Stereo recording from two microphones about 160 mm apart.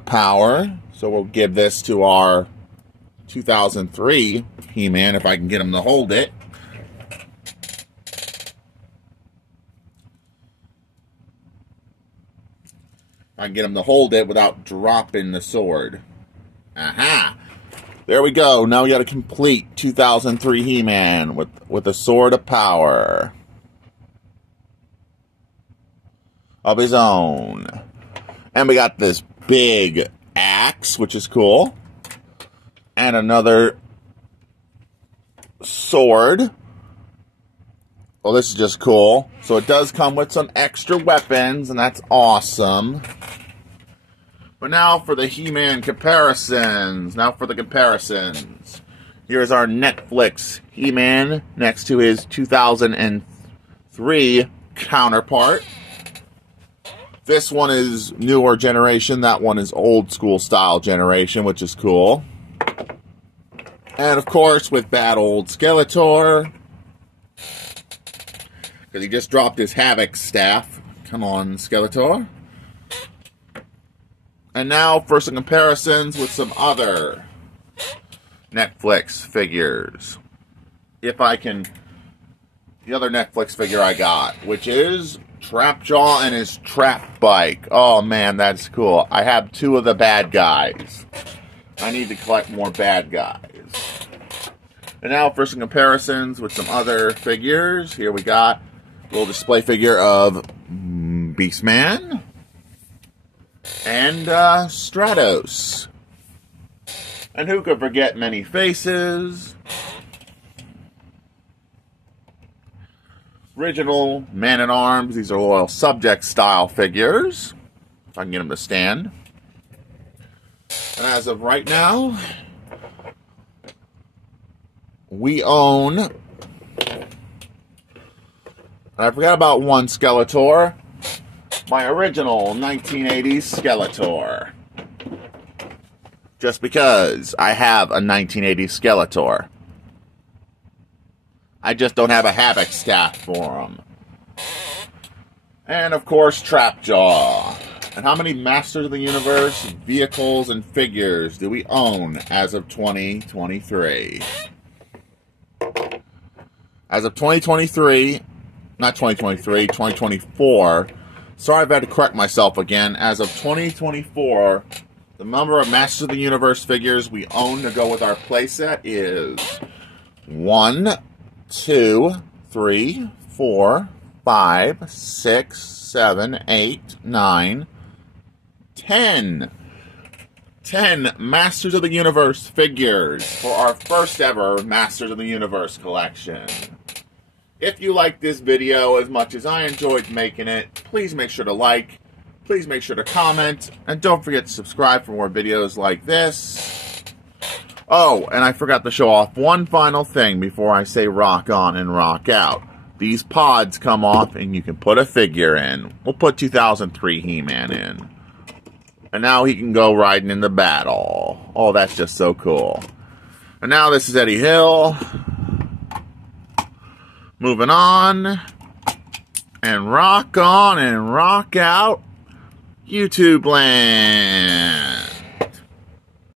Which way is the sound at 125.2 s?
35° left (ahead or behind).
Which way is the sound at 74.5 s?
20° left (ahead or behind).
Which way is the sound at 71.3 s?
50° left (ahead or behind).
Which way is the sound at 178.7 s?
35° left (ahead or behind).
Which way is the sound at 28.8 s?
30° left (ahead or behind).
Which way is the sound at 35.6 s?
10° left (ahead or behind).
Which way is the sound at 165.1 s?
45° left (ahead or behind).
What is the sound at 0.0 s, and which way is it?
Speech, 35° left (ahead or behind).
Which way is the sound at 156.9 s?
25° left (ahead or behind).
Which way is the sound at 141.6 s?
Centre (ahead or behind).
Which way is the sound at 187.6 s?
55° left (ahead or behind).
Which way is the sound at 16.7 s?
75° left (ahead or behind).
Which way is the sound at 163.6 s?
60° left (ahead or behind).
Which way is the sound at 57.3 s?
30° left (ahead or behind).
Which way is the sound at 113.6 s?
10° right (ahead or behind).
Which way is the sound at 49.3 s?
15° left (ahead or behind).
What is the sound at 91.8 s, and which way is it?
Speech, 15° left (ahead or behind).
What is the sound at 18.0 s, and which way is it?
Speech, 40° left (ahead or behind).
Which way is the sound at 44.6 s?
25° left (ahead or behind).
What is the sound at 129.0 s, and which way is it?
Speech, 35° left (ahead or behind).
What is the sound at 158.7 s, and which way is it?
Speech, 35° left (ahead or behind).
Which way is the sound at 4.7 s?
55° left (ahead or behind).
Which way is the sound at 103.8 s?
15° left (ahead or behind).